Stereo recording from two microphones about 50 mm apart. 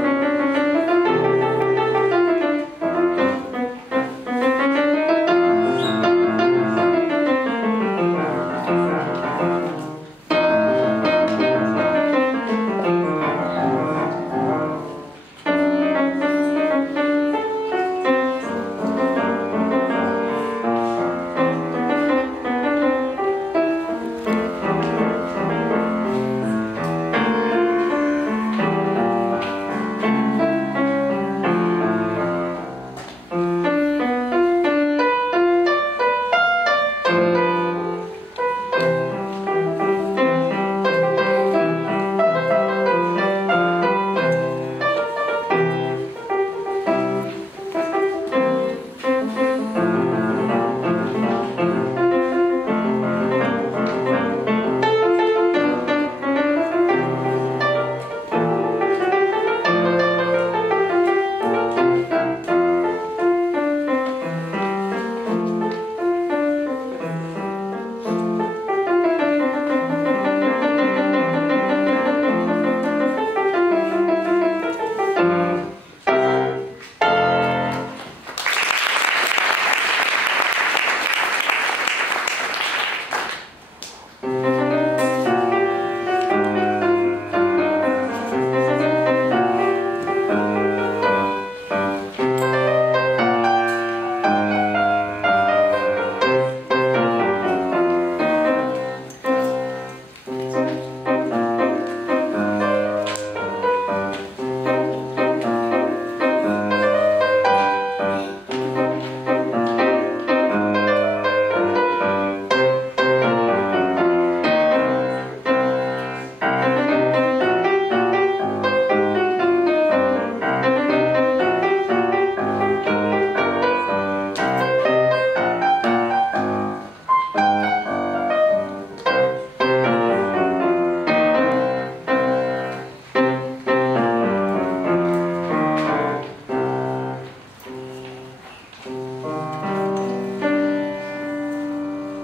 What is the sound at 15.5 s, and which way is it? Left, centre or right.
Music, centre.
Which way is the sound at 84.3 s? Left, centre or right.
Right.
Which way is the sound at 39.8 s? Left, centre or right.
Right.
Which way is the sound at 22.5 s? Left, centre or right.
Centre.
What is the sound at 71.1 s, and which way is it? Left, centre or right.
Music, centre.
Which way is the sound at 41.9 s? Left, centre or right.
Centre.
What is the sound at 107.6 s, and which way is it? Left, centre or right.
Music, centre.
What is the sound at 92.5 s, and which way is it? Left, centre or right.
Music, centre.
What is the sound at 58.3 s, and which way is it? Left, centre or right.
Music, centre.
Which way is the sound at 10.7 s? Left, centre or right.
Centre.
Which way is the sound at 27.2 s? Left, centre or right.
Right.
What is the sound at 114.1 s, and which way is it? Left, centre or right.
Music, right.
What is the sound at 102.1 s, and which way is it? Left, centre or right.
Music, right.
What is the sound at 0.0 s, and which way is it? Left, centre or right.
Music, centre.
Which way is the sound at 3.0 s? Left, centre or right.
Right.